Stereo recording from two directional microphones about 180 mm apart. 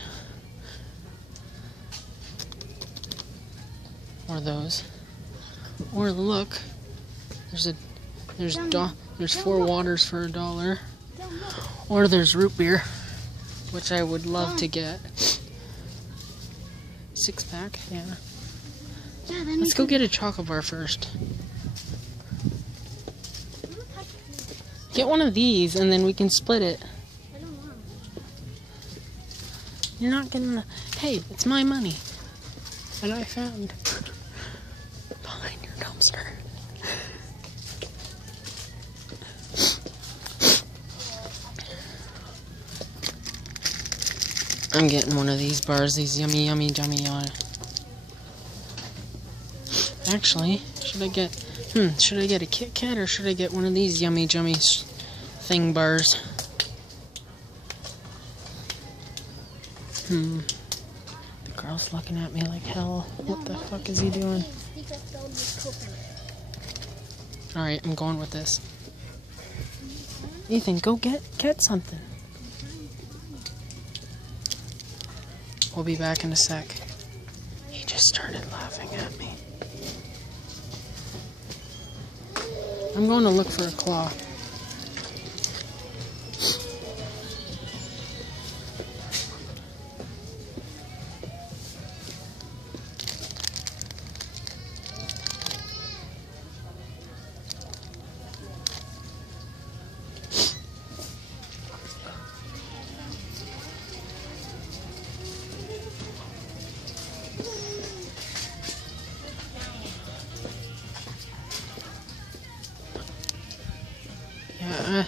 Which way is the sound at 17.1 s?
5° left (ahead or behind).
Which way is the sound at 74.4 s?
40° right (ahead or behind).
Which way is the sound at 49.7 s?
5° left (ahead or behind).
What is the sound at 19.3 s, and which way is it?
Speech, 5° left (ahead or behind).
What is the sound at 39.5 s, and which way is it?
Wheeze, 20° left (ahead or behind).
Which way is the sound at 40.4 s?
10° left (ahead or behind).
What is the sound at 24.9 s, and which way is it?
Speech, centre (ahead or behind).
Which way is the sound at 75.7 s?
Centre (ahead or behind).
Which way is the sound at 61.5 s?
10° left (ahead or behind).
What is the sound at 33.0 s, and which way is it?
Speech, 5° left (ahead or behind).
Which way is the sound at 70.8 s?
10° left (ahead or behind).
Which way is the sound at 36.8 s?
10° left (ahead or behind).